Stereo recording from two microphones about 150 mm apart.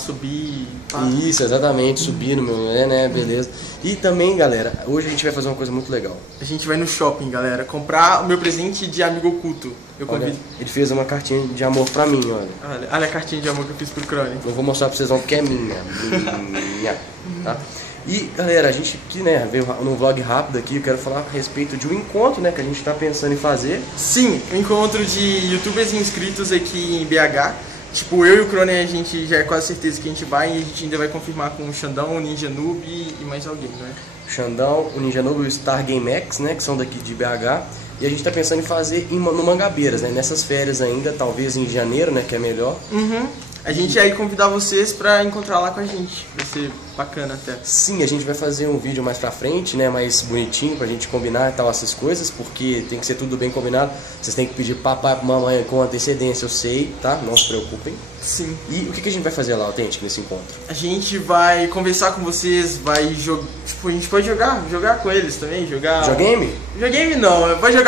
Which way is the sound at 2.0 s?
40° left (ahead or behind).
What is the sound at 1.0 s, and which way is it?
Speech, 25° left (ahead or behind).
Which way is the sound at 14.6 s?
25° left (ahead or behind).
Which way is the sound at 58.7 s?
25° left (ahead or behind).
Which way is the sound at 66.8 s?
10° right (ahead or behind).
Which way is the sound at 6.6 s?
15° right (ahead or behind).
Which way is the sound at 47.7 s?
25° left (ahead or behind).